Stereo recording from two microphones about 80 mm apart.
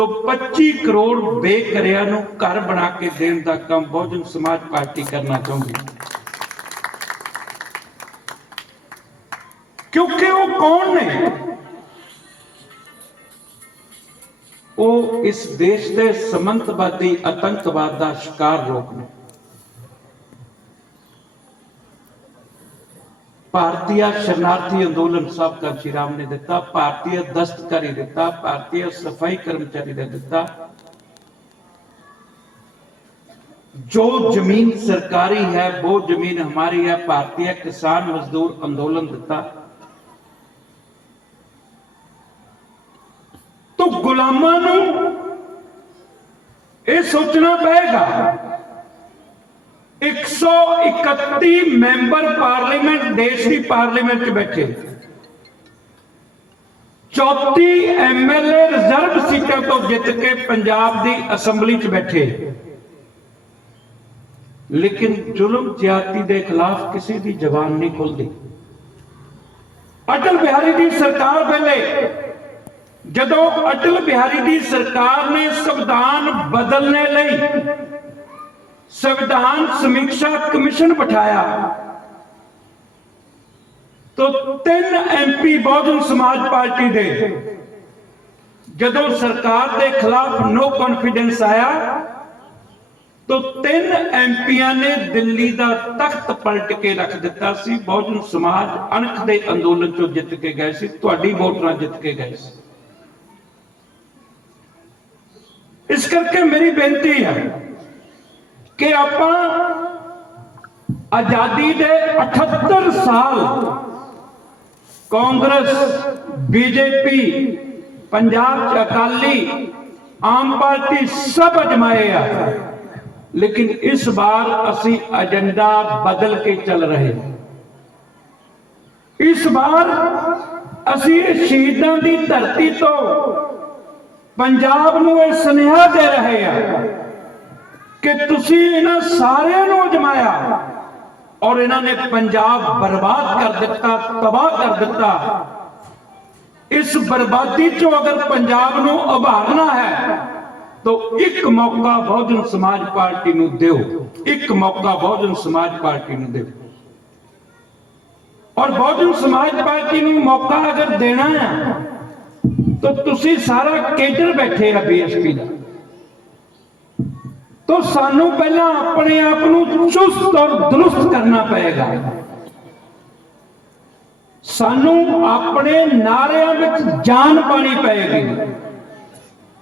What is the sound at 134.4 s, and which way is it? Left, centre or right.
A man's voice, right.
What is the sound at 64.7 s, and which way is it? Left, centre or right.
A man's voice, right.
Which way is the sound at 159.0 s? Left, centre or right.
Right.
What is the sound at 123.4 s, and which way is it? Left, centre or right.
A man's voice, right.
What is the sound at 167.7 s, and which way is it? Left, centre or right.
A man's voice, right.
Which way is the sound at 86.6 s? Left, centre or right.
Centre.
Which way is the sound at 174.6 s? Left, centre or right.
Right.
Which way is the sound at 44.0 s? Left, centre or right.
Right.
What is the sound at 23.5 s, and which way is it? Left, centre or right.
A man's voice, right.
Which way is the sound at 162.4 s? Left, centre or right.
Right.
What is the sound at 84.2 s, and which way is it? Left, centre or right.
A man's voice, centre.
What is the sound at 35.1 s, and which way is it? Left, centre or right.
A man's voice, centre.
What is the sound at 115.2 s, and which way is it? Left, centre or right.
A man's voice, centre.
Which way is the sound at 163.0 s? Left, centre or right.
Right.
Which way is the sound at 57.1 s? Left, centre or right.
Centre.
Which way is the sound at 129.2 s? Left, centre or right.
Right.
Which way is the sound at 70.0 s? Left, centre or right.
Centre.